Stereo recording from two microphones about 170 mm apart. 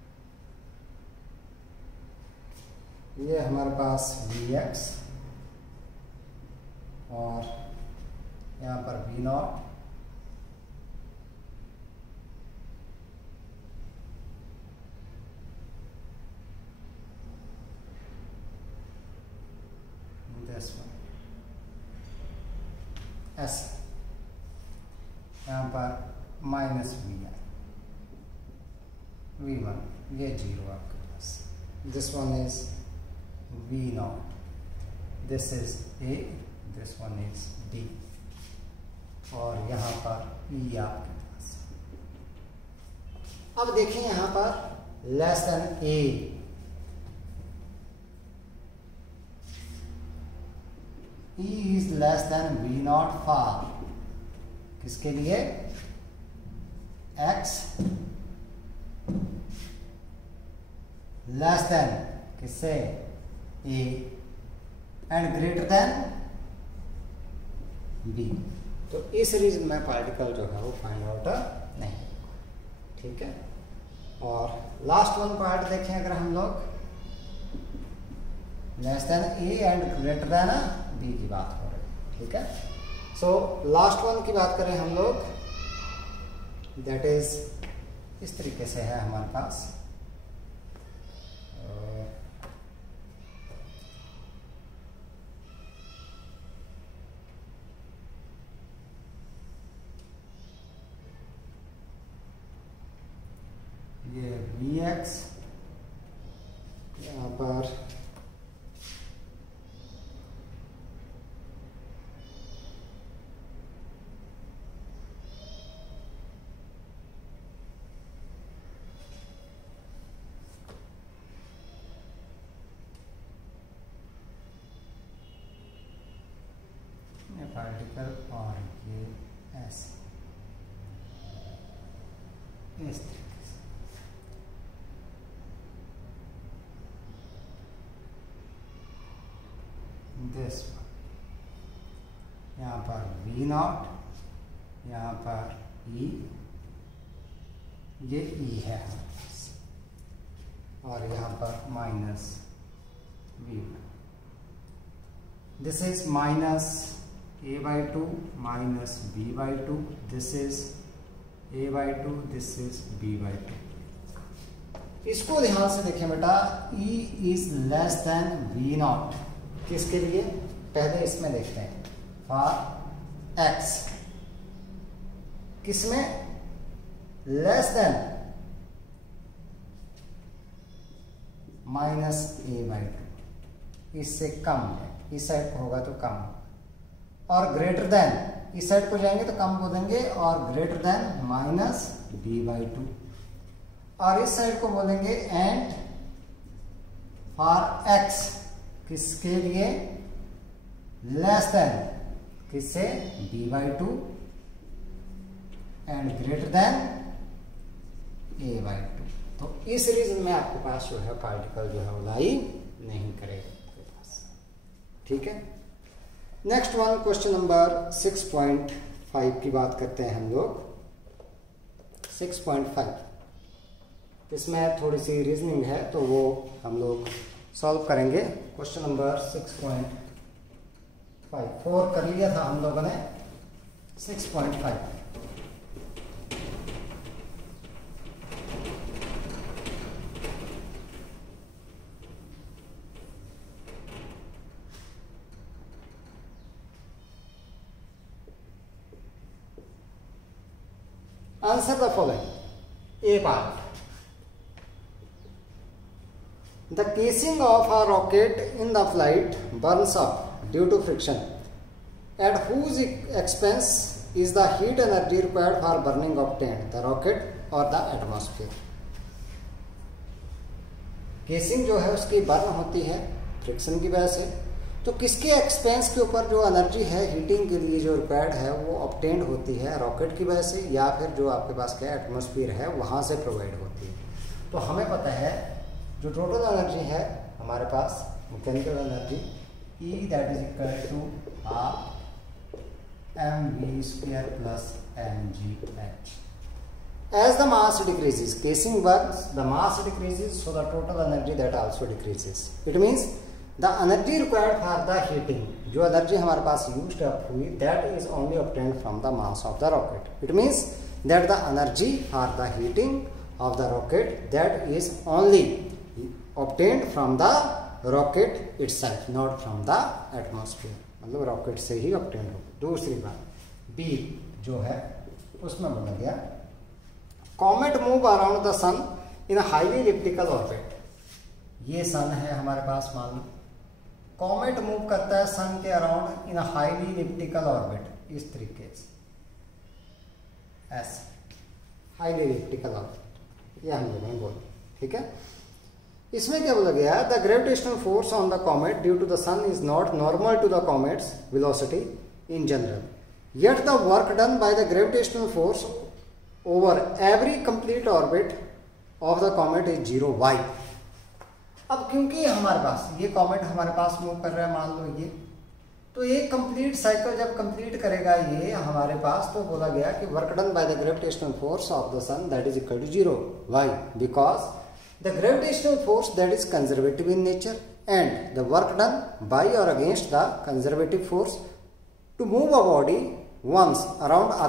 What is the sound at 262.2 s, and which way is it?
A woman's voice, 25° right (ahead or behind).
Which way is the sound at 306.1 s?
25° right (ahead or behind).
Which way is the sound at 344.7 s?
15° right (ahead or behind).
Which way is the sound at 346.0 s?
25° right (ahead or behind).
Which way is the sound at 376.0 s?
25° right (ahead or behind).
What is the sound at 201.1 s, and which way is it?
Speech, 20° right (ahead or behind).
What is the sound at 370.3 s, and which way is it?
Speech, 25° right (ahead or behind).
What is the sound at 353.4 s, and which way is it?
Speech, 15° right (ahead or behind).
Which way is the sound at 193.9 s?
15° right (ahead or behind).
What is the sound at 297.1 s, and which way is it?
Speech, 25° right (ahead or behind).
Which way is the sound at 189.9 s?
25° right (ahead or behind).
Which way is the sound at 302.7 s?
30° right (ahead or behind).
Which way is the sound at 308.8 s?
20° right (ahead or behind).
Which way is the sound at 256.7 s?
15° right (ahead or behind).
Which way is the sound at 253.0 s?
15° right (ahead or behind).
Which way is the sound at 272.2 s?
30° right (ahead or behind).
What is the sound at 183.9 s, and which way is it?
Speech, 20° right (ahead or behind).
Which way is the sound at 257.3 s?
5° right (ahead or behind).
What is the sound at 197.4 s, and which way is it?
A woman's voice, 20° right (ahead or behind).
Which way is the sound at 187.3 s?
25° right (ahead or behind).